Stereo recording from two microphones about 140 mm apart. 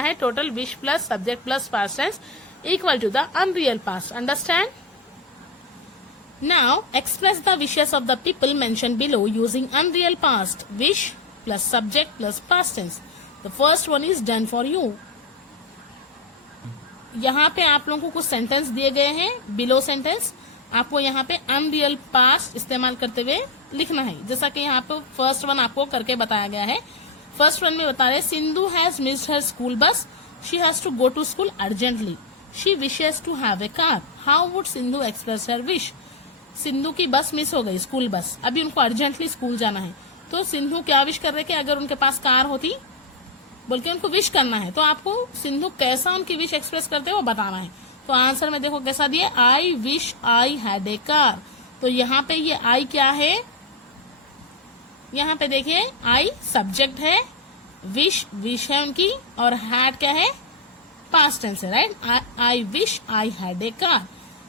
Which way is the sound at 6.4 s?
55° left (ahead or behind).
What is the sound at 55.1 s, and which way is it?
A woman's voice, 55° left (ahead or behind).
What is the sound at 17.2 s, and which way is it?
A woman's voice, 40° left (ahead or behind).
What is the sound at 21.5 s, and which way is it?
A woman's voice, 50° left (ahead or behind).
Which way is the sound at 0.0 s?
10° left (ahead or behind).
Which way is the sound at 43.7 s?
50° left (ahead or behind).